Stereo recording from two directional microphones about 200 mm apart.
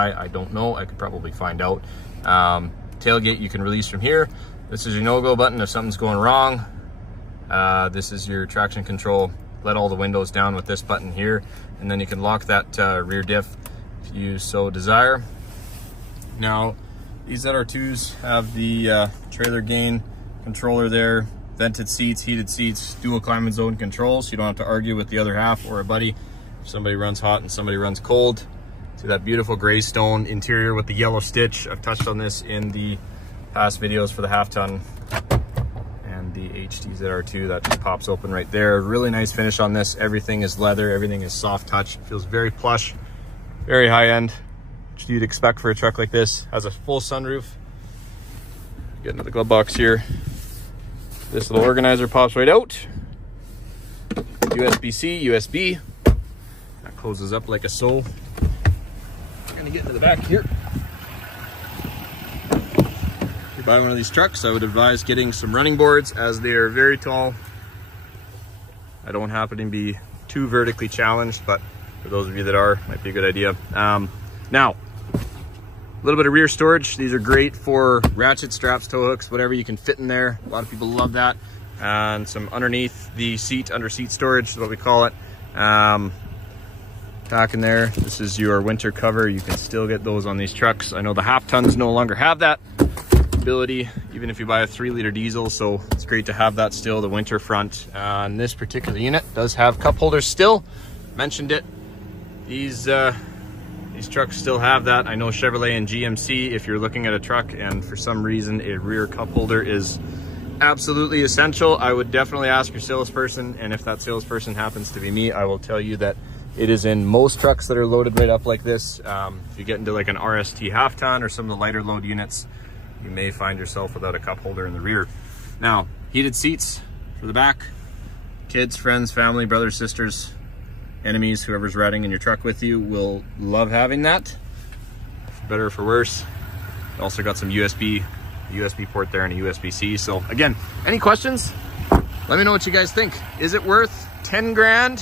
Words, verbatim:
I don't know. I could probably find out. Um, tailgate you can release from here. This is your no-go button if something's going wrong. Uh, this is your traction control. Let all the windows down with this button here, and then you can lock that uh, rear diff if you so desire. Now, these Z R twos have the uh, trailer gain controller there, vented seats, heated seats, dual climate zone controls, so you don't have to argue with the other half or a buddy if somebody runs hot and somebody runs cold. See that beautiful gray stone interior with the yellow stitch. I've touched on this in the past videos for the half ton and the H D Z R two. That just pops open right there. Really nice finish on this. Everything is leather, everything is soft touch. It feels very plush, very high end, which you'd expect for a truck like this. Has a full sunroof. Get into the glove box here. This little organizer pops right out. U S B C, U S B. That closes up like a so. I'm gonna get into the back here. If you buy one of these trucks, I would advise getting some running boards as they are very tall. I don't happen to be too vertically challenged, but for those of you that are, might be a good idea. Um, now, a little bit of rear storage. These are great for ratchet straps, tow hooks, whatever you can fit in there. A lot of people love that. And some underneath the seat, under seat storage is what we call it. Um, back in there, this is your winter cover. You can still get those on these trucks. I know the half tons no longer have that ability, even if you buy a three liter diesel. So it's great to have that still, the winter front. Uh, and this particular unit does have cup holders still. Mentioned it. These, uh, These trucks still have that. I know Chevrolet and G M C, if you're looking at a truck and for some reason a rear cup holder is absolutely essential, I would definitely ask your salesperson, and if that salesperson happens to be me, I will tell you that it is in most trucks that are loaded right up like this. Um, if you get into like an R S T half ton or some of the lighter load units, you may find yourself without a cup holder in the rear. Now, heated seats for the back. Kids, friends, family, brothers, sisters, enemies, whoever's riding in your truck with you will love having that, for better or for worse. Also got some U S B, U S B port there and a U S B C. So again, any questions? Let me know what you guys think. Is it worth ten grand?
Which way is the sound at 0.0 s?
20° left (ahead or behind).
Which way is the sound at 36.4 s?
15° left (ahead or behind).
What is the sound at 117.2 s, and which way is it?
Speech, 20° right (ahead or behind).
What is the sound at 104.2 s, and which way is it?
Speech, 5° left (ahead or behind).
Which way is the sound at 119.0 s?
Centre (ahead or behind).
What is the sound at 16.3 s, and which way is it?
Speech, 20° left (ahead or behind).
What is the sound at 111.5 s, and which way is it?
Speech, 5° left (ahead or behind).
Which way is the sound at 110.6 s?
15° left (ahead or behind).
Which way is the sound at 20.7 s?
15° left (ahead or behind).